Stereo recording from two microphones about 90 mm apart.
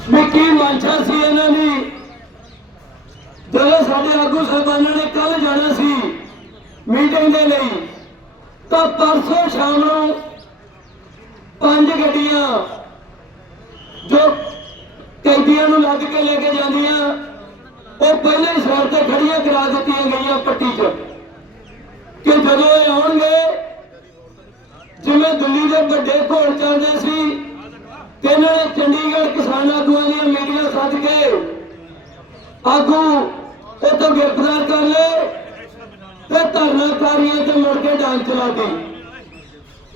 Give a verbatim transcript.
ਵੀ ਕੀ ਮਨਸ਼ਾ ਸੀ ਇਹਨਾਂ ਦੀ। ਜਦੋਂ ਸਾਡੇ ਆਗੂ ਸਾਹਿਬਾਨਾਂ ਨੇ ਕੱਲ ਜਾਣਾ ਸੀ ਮੀਟਿੰਗ ਦੇ ਲਈ ਤਾਂ ਪਰਸੋਂ ਸ਼ਾਮ ਨੂੰ ਪੰਜ ਗੱਡੀਆਂ ਜੋ ਕੈਦੀਆਂ ਨੂੰ ਲੱਦ ਕੇ ਲੈ ਕੇ ਜਾਂਦੀਆਂ ਉਹ ਪਹਿਲਾਂ ਹੀ ਸਵਾਰ ਤੇ ਖੜੀਆਂ ਕਰਾ ਦਿੱਤੀਆਂ ਗਈਆਂ ਪੱਟੀ 'ਚ ਕਿ ਜਦੋਂ ਇਹ ਆਉਣਗੇ ਜਿਵੇਂ ਦਿੱਲੀ ਦੇ ਵੱਡੇ ਘੋਲ ਚੱਲਦੇ ਸੀ ਤੇ ਇਹਨਾਂ ਨੇ ਚੰਡੀਗੜ੍ਹ ਕਿਸਾਨ ਆਗੂਆਂ ਦੀਆਂ ਮੀਟਿੰਗਾਂ ਸੱਦ ਕੇ ਆਗੂ ਉਹ ਤੋਂ ਗ੍ਰਿਫਤਾਰ ਕਰ ਲਏ ਤੇ ਧਰਨਾਕਾਰੀਆਂ ਤੇ ਮੁੜ ਕੇ ਡਾਂਗ ਚਲਾ ਕੇ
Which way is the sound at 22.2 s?
45° left (ahead or behind).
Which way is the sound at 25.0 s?
40° left (ahead or behind).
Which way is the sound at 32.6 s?
45° left (ahead or behind).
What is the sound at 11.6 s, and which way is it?
A man's voice, 40° left (ahead or behind).